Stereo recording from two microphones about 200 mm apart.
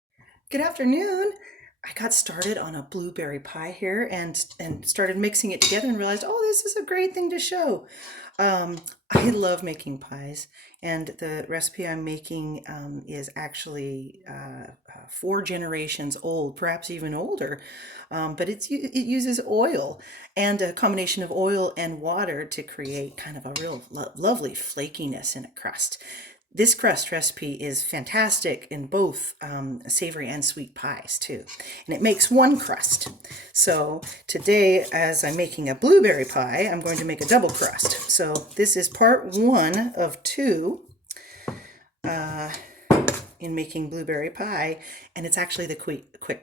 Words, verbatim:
Good afternoon. I got started on a blueberry pie here and and started mixing it together and realized, oh, this is a great thing to show. Um, I love making pies, and the recipe I'm making um, is actually uh, uh, four generations old, perhaps even older. Um, but it's u- it uses oil and a combination of oil and water to create kind of a real lo- lovely flakiness in a crust. This crust recipe is fantastic in both um, savory and sweet pies too. And it makes one crust. So today, as I'm making a blueberry pie, I'm going to make a double crust. So this is part one of two uh, in making blueberry pie. And it's actually the quick, quick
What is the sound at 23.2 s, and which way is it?
Speech, 50° right (ahead or behind).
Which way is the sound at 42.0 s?
50° right (ahead or behind).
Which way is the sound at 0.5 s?
55° right (ahead or behind).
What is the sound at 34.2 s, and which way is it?
Speech, 60° right (ahead or behind).